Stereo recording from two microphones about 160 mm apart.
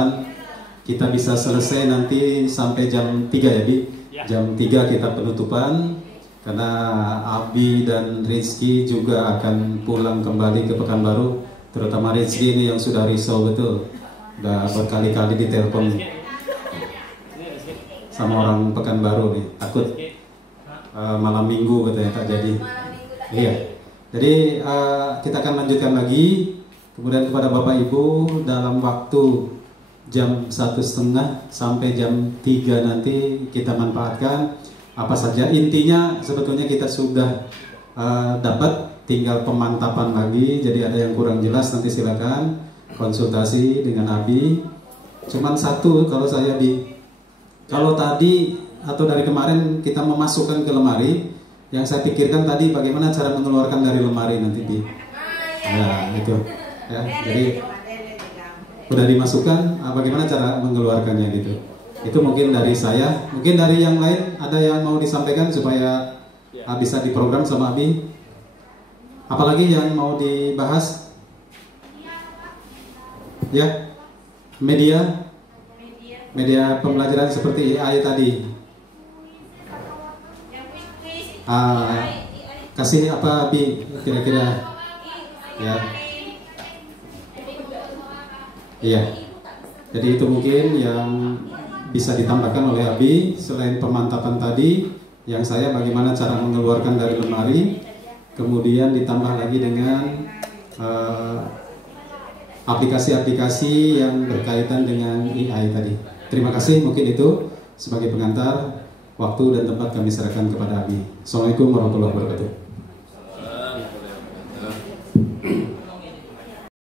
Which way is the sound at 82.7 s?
25° right (ahead or behind).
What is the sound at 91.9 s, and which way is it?
A man's voice, 25° right (ahead or behind).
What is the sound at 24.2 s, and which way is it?
Speech, 25° right (ahead or behind).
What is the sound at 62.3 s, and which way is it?
A man's voice, 25° right (ahead or behind).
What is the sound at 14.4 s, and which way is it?
Speech, 25° right (ahead or behind).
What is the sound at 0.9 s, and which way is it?
Speech, 25° right (ahead or behind).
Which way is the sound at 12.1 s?
25° right (ahead or behind).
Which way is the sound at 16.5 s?
65° left (ahead or behind).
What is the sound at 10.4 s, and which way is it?
Speech, 25° right (ahead or behind).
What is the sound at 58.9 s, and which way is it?
A man's voice, 25° right (ahead or behind).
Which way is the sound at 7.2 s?
25° right (ahead or behind).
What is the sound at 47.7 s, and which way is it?
A man's voice, 25° right (ahead or behind).